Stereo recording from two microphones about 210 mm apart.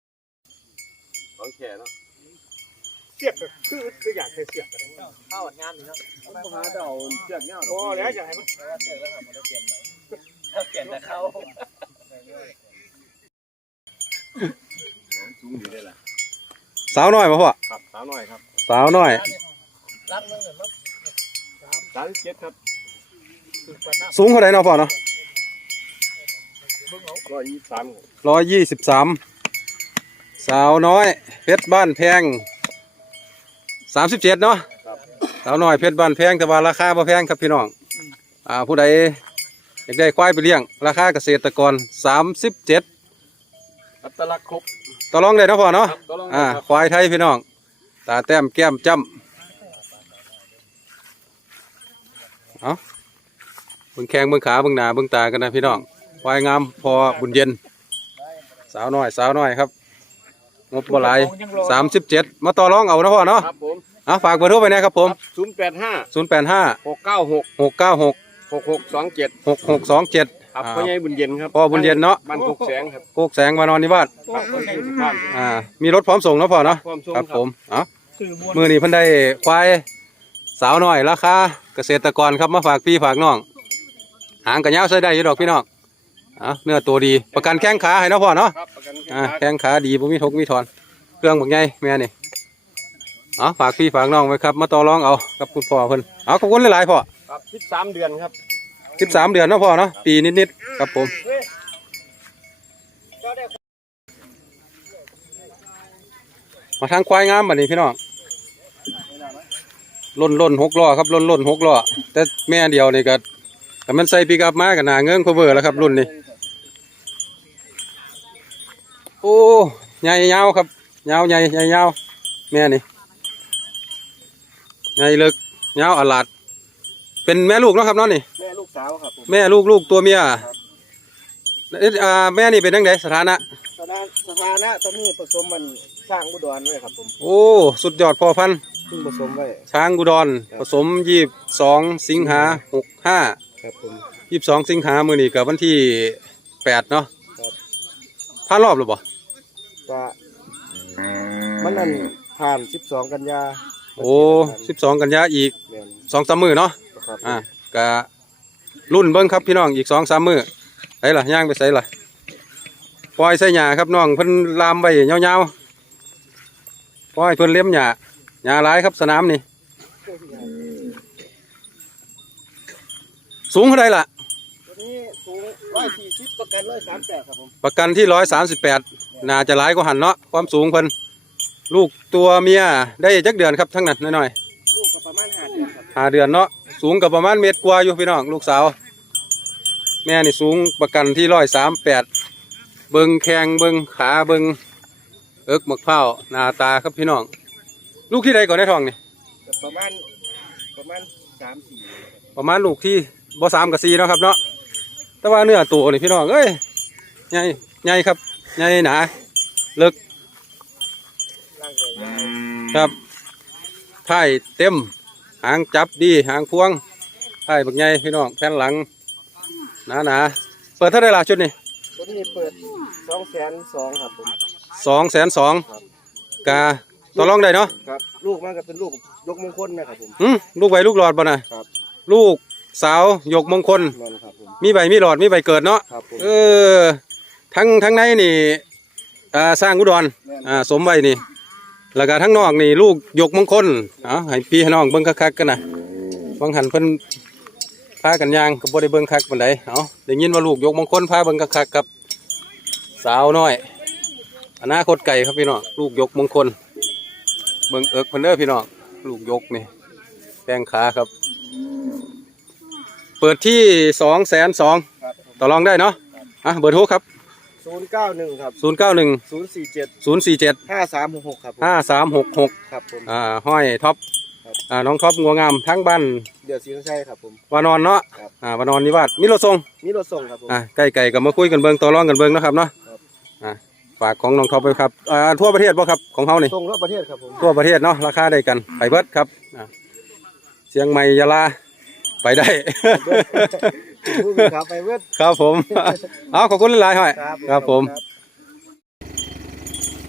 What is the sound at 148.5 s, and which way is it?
Speech, 5° left (ahead or behind).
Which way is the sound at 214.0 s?
Centre (ahead or behind).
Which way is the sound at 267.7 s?
10° right (ahead or behind).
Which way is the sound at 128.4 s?
25° left (ahead or behind).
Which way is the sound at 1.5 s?
5° left (ahead or behind).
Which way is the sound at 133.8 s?
20° left (ahead or behind).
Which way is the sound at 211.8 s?
25° left (ahead or behind).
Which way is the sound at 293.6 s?
5° left (ahead or behind).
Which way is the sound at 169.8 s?
50° right (ahead or behind).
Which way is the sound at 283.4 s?
15° left (ahead or behind).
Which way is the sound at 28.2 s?
5° left (ahead or behind).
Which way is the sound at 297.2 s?
10° right (ahead or behind).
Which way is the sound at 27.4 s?
10° right (ahead or behind).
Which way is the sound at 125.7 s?
Centre (ahead or behind).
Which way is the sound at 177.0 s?
25° right (ahead or behind).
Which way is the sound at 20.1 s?
20° left (ahead or behind).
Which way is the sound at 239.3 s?
10° right (ahead or behind).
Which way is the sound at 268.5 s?
10° left (ahead or behind).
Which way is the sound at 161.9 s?
40° right (ahead or behind).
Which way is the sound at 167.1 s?
5° left (ahead or behind).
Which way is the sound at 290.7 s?
10° left (ahead or behind).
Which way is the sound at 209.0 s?
10° right (ahead or behind).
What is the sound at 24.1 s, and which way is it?
Speech, 15° left (ahead or behind).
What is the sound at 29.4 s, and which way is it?
Glass, 30° left (ahead or behind).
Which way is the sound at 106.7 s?
Centre (ahead or behind).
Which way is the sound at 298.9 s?
40° right (ahead or behind).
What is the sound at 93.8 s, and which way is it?
Speech, 5° left (ahead or behind).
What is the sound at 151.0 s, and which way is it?
Wind chime, 35° right (ahead or behind).